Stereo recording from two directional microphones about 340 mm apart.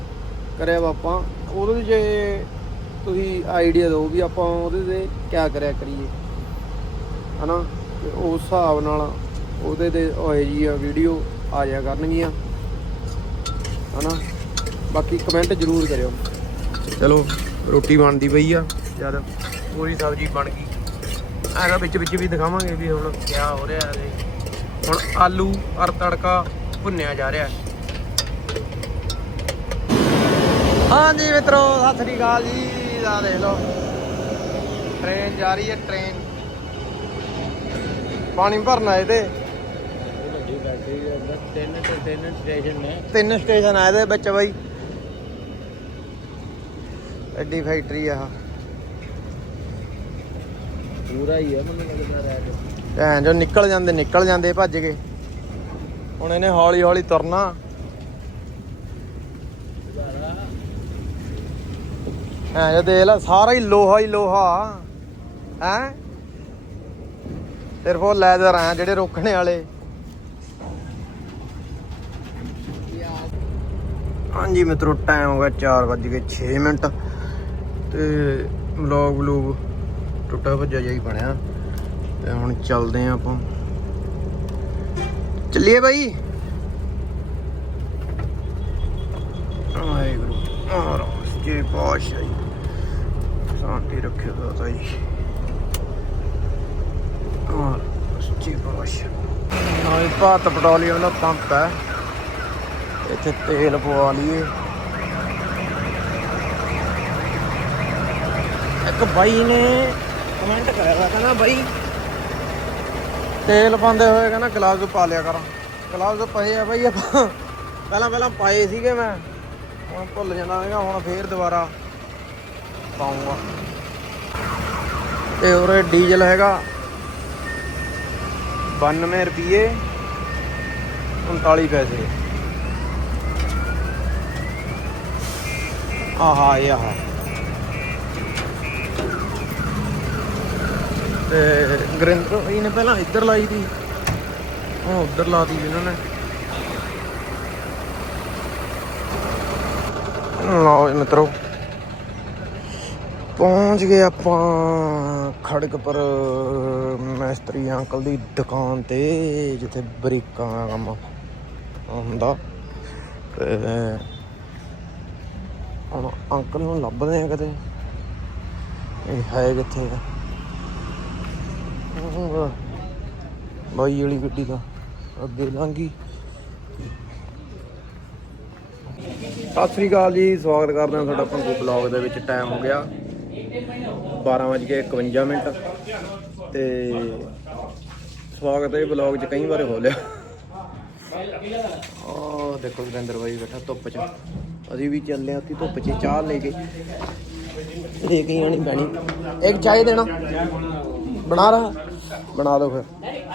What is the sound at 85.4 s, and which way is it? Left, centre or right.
Speech, centre.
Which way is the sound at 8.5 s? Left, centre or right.
Centre.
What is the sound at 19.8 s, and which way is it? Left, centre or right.
Speech, centre.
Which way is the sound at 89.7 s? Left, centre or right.
Centre.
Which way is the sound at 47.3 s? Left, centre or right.
Centre.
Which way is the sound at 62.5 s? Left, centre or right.
Centre.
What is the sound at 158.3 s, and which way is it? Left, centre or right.
A man's voice, centre.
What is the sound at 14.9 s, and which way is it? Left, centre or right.
Speech, centre.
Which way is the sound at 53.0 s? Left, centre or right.
Centre.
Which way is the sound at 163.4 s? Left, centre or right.
Centre.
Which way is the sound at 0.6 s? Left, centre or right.
Centre.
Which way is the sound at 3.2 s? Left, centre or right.
Centre.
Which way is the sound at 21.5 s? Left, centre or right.
Centre.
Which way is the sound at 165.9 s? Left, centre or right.
Centre.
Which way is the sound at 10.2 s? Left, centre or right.
Centre.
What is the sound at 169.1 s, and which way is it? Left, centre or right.
A man's voice, centre.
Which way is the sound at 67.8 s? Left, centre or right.
Centre.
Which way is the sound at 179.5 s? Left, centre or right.
Centre.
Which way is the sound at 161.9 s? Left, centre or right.
Centre.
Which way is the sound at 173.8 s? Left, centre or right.
Centre.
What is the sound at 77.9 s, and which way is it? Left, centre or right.
Speech, centre.